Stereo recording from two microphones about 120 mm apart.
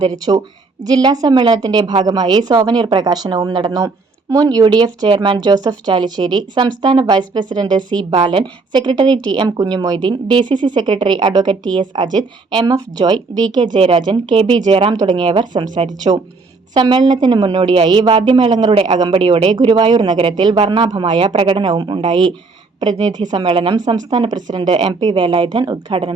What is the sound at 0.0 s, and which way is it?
A woman's voice, 30° right (ahead or behind).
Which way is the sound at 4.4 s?
40° right (ahead or behind).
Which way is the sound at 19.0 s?
40° right (ahead or behind).